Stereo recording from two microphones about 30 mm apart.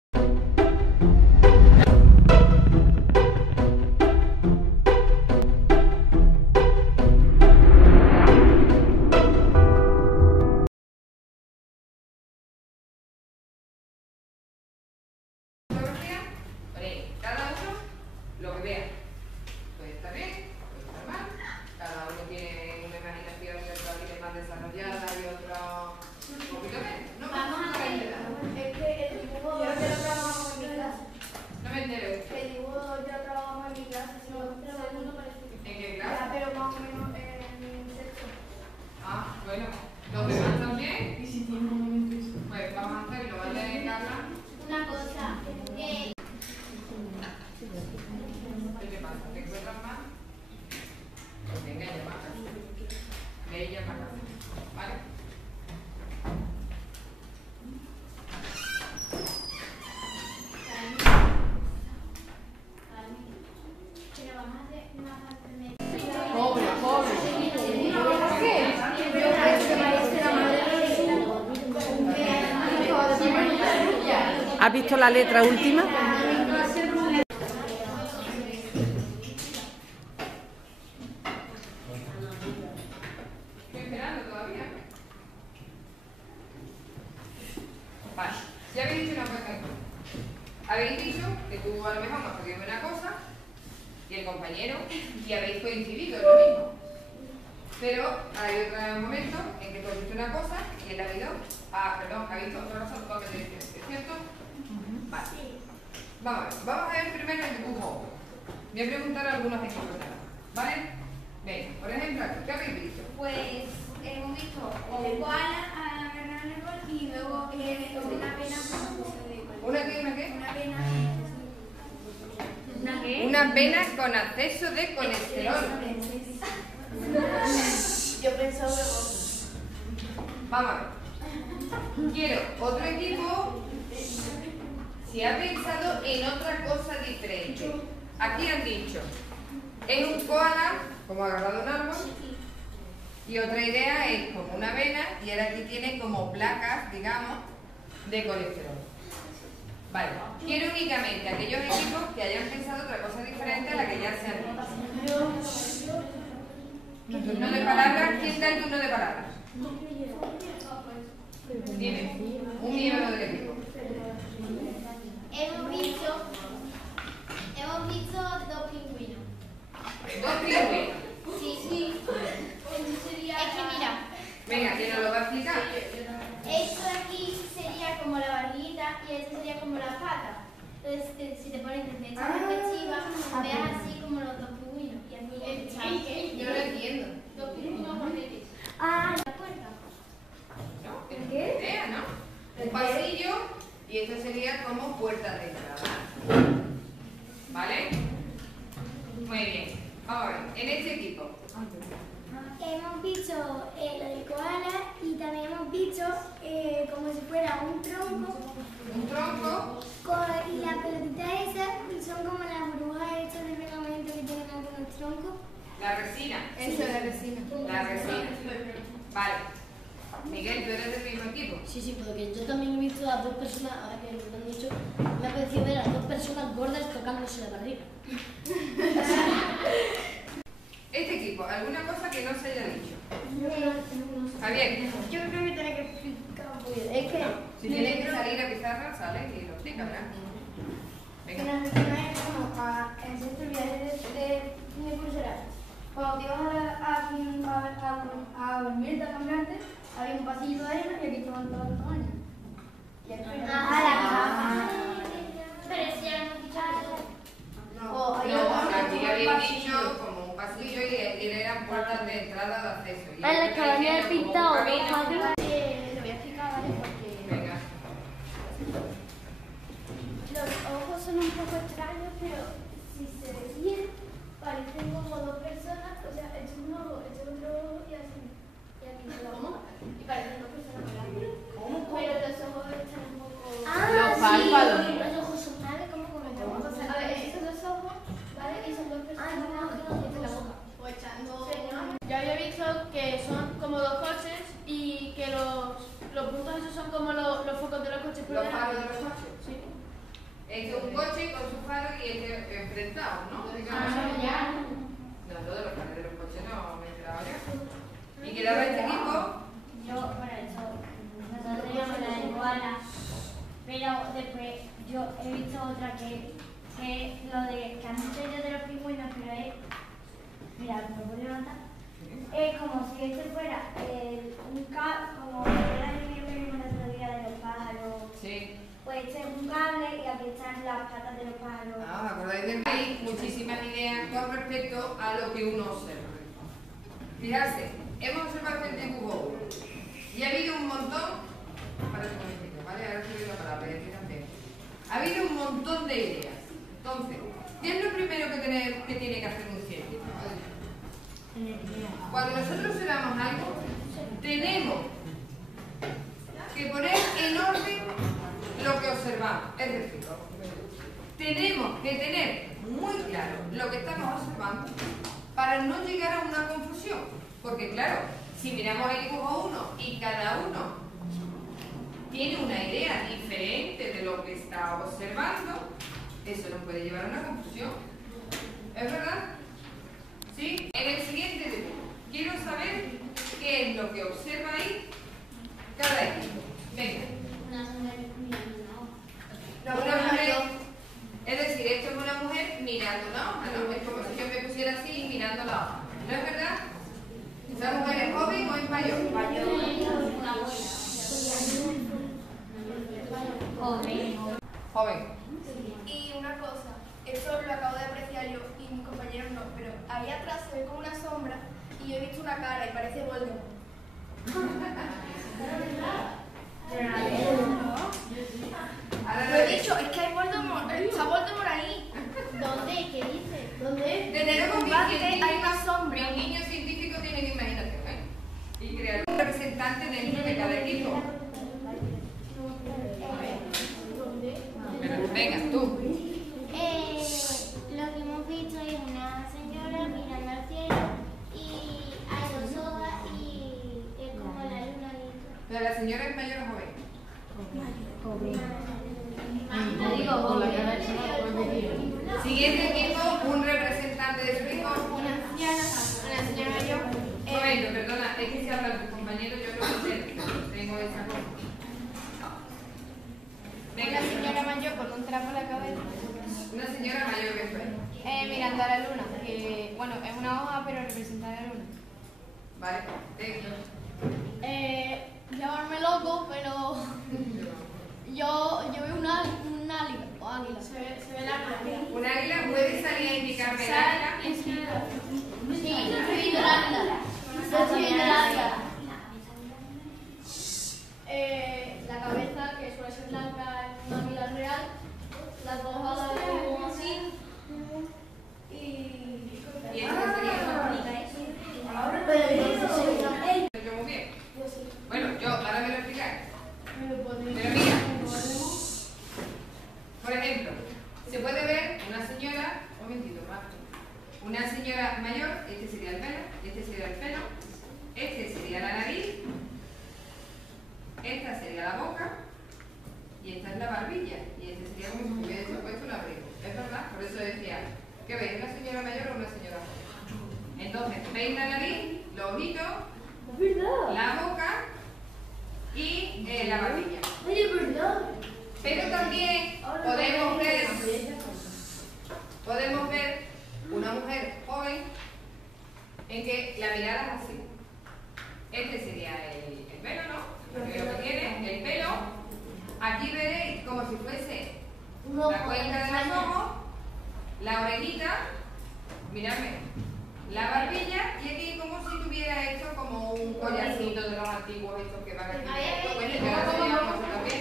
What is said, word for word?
¿Has visto la letra última? Estoy esperando todavía. Vale, ya habéis dicho una cosa. Habéis dicho que tú a lo mejor me has pedido una cosa y el compañero y habéis coincidido en lo mismo. Pero hay otro momento en que tú has visto una cosa y él ha visto, ah, perdón, ha visto otra cosa totalmente diferente, ¿es cierto? Vale. Vamos a ver, vamos a ver primero el dibujo. Voy a preguntar algunos ejemplos, ¿vale? Venga, por ejemplo, aquí, ¿qué habéis visto? Pues hemos visto un koala agarrar el árbol y luego eh, una pena. ¿Una qué? ¿Una qué? Una pena. ¿Una qué? Una pena con exceso de colesterol. Yo pensaba otra cosa. Vamos a ver. Quiero otro equipo. Si ha pensado en otra cosa diferente. Aquí han dicho, es un koala, como agarrado un árbol, y otra idea es como una vena, y ahora aquí tiene como placas, digamos, de colesterol. Vale, quiero únicamente aquellos equipos que hayan pensado otra cosa diferente a la que ya se han dicho. Turno de palabras, ¿quién da el turno de palabras? Dime, un miembro del equipo. Hemos visto, hemos visto dos pingüinos. ¿Dos pingüinos? Sí, sí. Es que mira. Venga, ¿quién nos lo va a explicar? Esto de aquí sería como la barriguita y esto sería como la pata. Entonces, si te pones desde esta perspectiva, veas así como los dos pingüinos. Y aquí, yo no lo entiendo. Dos pingüinos mordetes. Ah, ¿la puerta? No, es ¿qué? Idea, ¿no? Un pasillo. Y esto sería como puerta de entrada. ¿Vale? Muy bien. Vamos a ver. En este equipo. Hemos visto eh, lo del koala y también hemos visto eh, como si fuera un tronco. Un tronco. Con, y las pelotitas esas son como las burbujas hechas de pegamento que tienen algunos troncos. La resina. Eso es la resina. La resina. Vale. Miguel, ¿tú eres del mismo equipo? Sí, sí, porque yo también he visto a dos personas, ahora que me han dicho, me ha parecido ver a dos personas gordas tocándose la barriga. Este equipo, ¿alguna cosa que no se haya dicho? Javier. Yo creo que tiene que explicar un poquito. Es que... Si tienes que salir a pizarra, sales y lo explicas, ¿verdad? Venga. En las sesiones vamos a enseñar viajes de mi pulsera. Cuando te vas a, a, a, a dormir a cambiarte, había un pasillo de arena y aquí estaban todos los tamaños. Ah, la cama. Pero si ya no hemos dicho eso. No, aquí habéis dicho como un pasillo y eran puertas de entrada de acceso. En la que había pintado dos pasillos. Lo voy a explicar, ¿vale? Porque... Venga. Los ojos son un poco extraños, pero si se ve bien, parecen como dos personas, o sea, hecho un ojo, hecho otro ojo y así. Y aquí se lo vamos. Y parecen dos personas grandes. ¿Cómo? Pero los ojos están un poco... Ah, los párpados. Sí. Los ojos son grandes, ¿cómo comentamos? O sea, a ver, estos dos ojos, ¿vale? Y son dos personas grandes en la boca. O echando... Yo había visto que son como dos coches y que los, los puntos esos son como los, los focos de los coches. ¿Los faros de los coches? Sí. Este es un coche con su faro y este enfrentado, ¿no? Ah, ya. No, lo de los faros de los coches no me he enterado ya. ¿Y qué daba este equipo? Yo, por eso, nosotros teníamos la de Koala, pero después yo he visto otra que, que lo de que han dicho yo de los pingüinos, pero es, mira, ¿me puedo levantar? Es como si este fuera el, un cable, como era el que vimos el otro día de los pájaros. Sí. Pues este es un cable y aquí están las patas de los pájaros. Ah, ¿acordáis de mí? Hay muchísimas ideas con respecto a lo que uno observa. Fijarse, hemos observado el dibujo y ha habido un montón, para un momentito, ¿vale? Ahora estoy viendo la palabra, y aquí también. Ha habido un montón de ideas. Entonces, ¿qué es lo primero que tiene que, tiene que hacer un científico? Cuando nosotros observamos algo, tenemos que poner en orden lo que observamos. Es decir, tenemos que tener muy claro lo que estamos observando para no llegar a una confusión. Porque claro, si miramos el dibujo uno y cada uno tiene una idea diferente de lo que está observando, eso nos puede llevar a una confusión. ¿Es verdad? ¿Sí? En el siguiente dibujo, quiero saber qué es lo que observa ahí cada equipo. Venga. Una mujer, es decir, esto es una mujer mirando una hoja, ¿no? Es como si yo me pusiera así mirando la hoja. ¿No es verdad? ¿Esa mujer es joven o es mayor? Mayor. Joven. Joven. Y una cosa, eso lo acabo de apreciar yo y mis compañeros no, pero ahí atrás se ve como una sombra y yo he visto una cara y parece Voldemort. Ahora lo he dicho, es que hay Voldemort, está Voldemort ahí. ¿Dónde? ¿Qué dice? ¿Dónde? Desde luego hay una sombra. Los niños científicos tienen imaginación, ¿eh? Y crear un representante dentro de cada equipo. Venga, tú. Eh, lo que hemos visto es una señora mirando al cielo y hay dos hojas y es como la luna. ¿Pero la señora es mayor o joven? Joven. No digo joven. Siguiente equipo, un representante de su hijo. Una anciana, una señora mayor. Joven, perdona, es que si hablan tus compañeros yo no sé, tengo esa cosa. Venga, una señora mayor con un trapo en la cabeza. Una señora mayor, ¿qué fue? Eh, mirando a la luna, que bueno, es una hoja pero representa a la luna. Vale, perfecto. Eh, llamarme loco, pero yo, yo veo una, un águila, o águila. Se ve, se ve la águila. ¿Un águila puede salir a indicarme el águila? Sí, sí, estoy viendo el águila. Estoy viendo el águila. Eh, la cabeza, que suele ser blanca, es una águila real. Las dos alas como así. Y... ¿Y eso sería? Yo muy bien. Bueno, yo ahora me lo explicaré. Pero mira, por ejemplo, se puede ver una señora, un momentito más, una señora mayor, este sería el pelo, este sería el pelo, este sería la nariz, esta sería la boca y esta es la barbilla y este sería como si hubiese puesto un abrigo. Es verdad, por eso decía, ¿qué veis? ¿Una señora mayor o una señora joven? Entonces, veis la nariz, los ojitos, la boca y eh, la barbilla. Pero también podemos ver, podemos ver una mujer joven en que la mirada es así. Este sería el, el pelo, ¿no? Lo que tiene, el pelo. Aquí veréis como si fuese la cuenca de los ojos, la orejita, miradme, la barbilla y aquí como si tuviera esto como un collarcito de los antiguos estos que van aquí. Bueno, yo lo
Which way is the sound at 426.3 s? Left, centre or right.
Centre.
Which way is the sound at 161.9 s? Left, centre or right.
Centre.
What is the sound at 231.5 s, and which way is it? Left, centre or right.
A woman's voice, centre.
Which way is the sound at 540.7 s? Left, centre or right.
Centre.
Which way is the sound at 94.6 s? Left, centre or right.
Centre.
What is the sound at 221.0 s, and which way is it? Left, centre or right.
A woman's voice, centre.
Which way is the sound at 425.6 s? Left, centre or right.
Centre.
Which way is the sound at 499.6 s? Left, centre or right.
Centre.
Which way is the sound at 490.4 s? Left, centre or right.
Centre.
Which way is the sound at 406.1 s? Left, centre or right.
Centre.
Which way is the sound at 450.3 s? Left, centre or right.
Centre.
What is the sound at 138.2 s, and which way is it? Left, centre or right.
A woman's voice, left.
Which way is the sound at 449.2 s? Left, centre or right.
Centre.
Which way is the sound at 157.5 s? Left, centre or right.
Centre.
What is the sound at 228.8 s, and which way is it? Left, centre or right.
Chuckle, centre.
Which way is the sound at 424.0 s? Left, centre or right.
Centre.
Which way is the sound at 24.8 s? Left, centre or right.
Centre.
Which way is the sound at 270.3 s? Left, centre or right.
Centre.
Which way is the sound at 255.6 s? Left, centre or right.
Right.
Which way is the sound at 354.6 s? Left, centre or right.
Centre.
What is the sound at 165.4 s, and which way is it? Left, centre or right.
A child's voice, centre.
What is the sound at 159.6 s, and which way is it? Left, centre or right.
Speech, centre.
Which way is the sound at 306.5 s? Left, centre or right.
Centre.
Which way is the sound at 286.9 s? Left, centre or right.
Centre.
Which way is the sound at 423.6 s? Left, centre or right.
Centre.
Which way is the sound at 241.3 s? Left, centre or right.
Centre.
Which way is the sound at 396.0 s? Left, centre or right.
Centre.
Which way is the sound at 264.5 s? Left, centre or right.
Centre.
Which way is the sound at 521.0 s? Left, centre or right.
Centre.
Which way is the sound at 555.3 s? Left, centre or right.
Centre.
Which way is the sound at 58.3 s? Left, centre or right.
Centre.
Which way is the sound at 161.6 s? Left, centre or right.
Centre.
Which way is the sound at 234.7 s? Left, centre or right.
Centre.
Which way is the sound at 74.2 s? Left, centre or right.
Centre.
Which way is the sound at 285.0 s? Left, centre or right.
Centre.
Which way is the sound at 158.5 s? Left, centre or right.
Left.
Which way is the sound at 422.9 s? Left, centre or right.
Centre.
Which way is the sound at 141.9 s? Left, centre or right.
Centre.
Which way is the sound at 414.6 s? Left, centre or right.
Centre.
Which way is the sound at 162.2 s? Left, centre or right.
Centre.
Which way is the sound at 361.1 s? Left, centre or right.
Centre.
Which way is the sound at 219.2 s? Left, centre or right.
Left.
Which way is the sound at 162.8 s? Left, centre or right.
Centre.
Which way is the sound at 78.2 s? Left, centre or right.
Centre.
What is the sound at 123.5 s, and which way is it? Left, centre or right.
A woman's voice, left.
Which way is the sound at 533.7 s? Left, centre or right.
Centre.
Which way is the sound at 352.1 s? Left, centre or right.
Centre.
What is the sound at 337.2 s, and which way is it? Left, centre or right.
A woman's voice, centre.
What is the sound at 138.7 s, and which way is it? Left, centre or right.
Speech, centre.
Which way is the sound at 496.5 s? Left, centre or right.
Centre.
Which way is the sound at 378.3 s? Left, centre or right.
Centre.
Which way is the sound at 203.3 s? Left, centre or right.
Centre.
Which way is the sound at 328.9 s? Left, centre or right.
Centre.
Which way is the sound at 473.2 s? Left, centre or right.
Centre.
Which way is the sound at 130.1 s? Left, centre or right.
Centre.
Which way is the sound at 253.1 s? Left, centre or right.
Centre.